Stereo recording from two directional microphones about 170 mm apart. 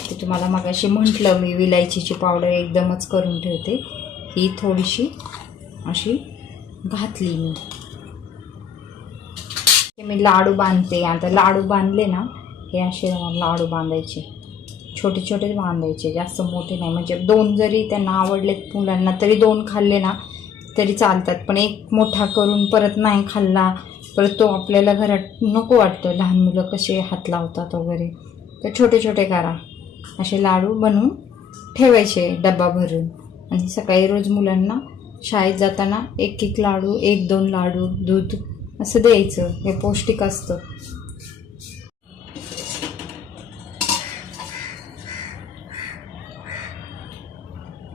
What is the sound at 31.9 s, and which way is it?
A woman's voice, 20° left (ahead or behind).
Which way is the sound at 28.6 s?
20° left (ahead or behind).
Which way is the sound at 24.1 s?
15° left (ahead or behind).